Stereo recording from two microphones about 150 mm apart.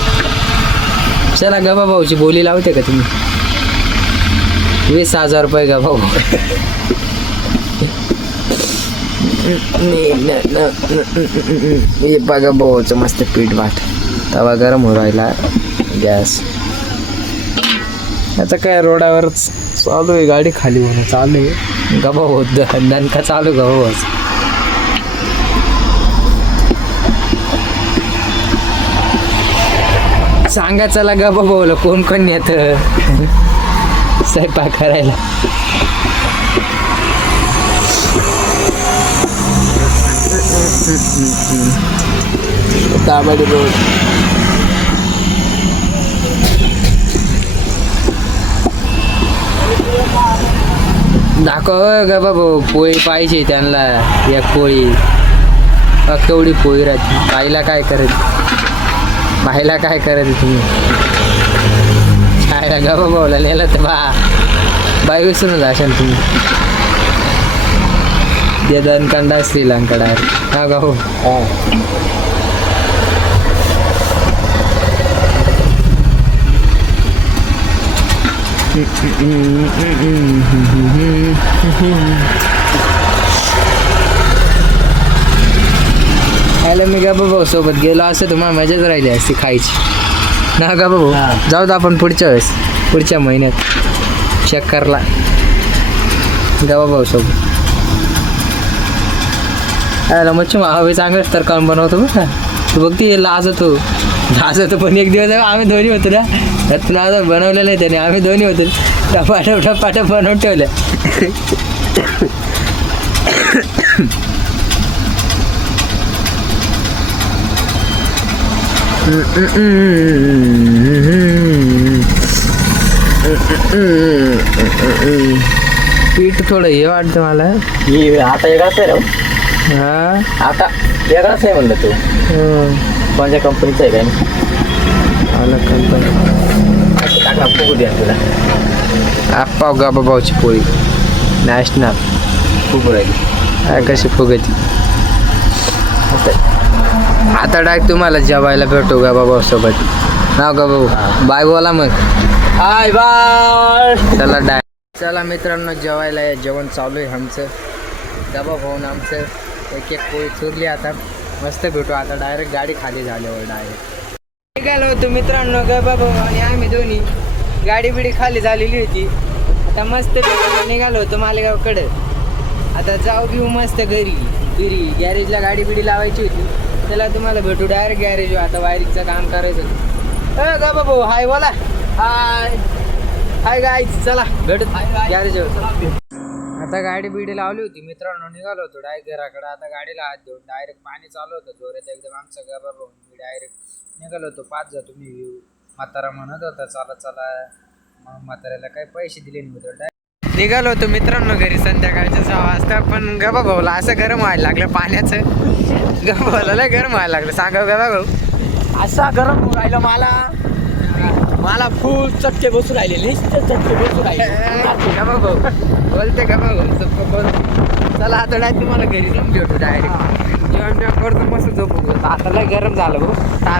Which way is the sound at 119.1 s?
25° right (ahead or behind).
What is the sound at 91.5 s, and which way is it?
Speech, 25° right (ahead or behind).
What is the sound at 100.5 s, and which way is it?
Speech, 40° right (ahead or behind).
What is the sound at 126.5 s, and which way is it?
Speech, 70° left (ahead or behind).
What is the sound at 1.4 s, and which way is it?
Speech, 40° right (ahead or behind).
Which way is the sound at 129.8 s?
55° left (ahead or behind).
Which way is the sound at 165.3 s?
45° right (ahead or behind).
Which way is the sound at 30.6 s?
40° right (ahead or behind).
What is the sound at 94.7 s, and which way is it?
Speech, 25° right (ahead or behind).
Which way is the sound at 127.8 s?
5° right (ahead or behind).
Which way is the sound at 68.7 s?
45° right (ahead or behind).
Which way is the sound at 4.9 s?
40° right (ahead or behind).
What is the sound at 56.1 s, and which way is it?
Speech, 40° right (ahead or behind).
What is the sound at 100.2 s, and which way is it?
Speech, 25° right (ahead or behind).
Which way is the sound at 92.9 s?
40° right (ahead or behind).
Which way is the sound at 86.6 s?
55° right (ahead or behind).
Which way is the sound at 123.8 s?
Centre (ahead or behind).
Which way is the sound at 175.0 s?
30° right (ahead or behind).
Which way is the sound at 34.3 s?
45° right (ahead or behind).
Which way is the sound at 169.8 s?
45° right (ahead or behind).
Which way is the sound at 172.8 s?
55° right (ahead or behind).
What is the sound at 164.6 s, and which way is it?
Speech, 75° right (ahead or behind).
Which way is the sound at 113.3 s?
15° right (ahead or behind).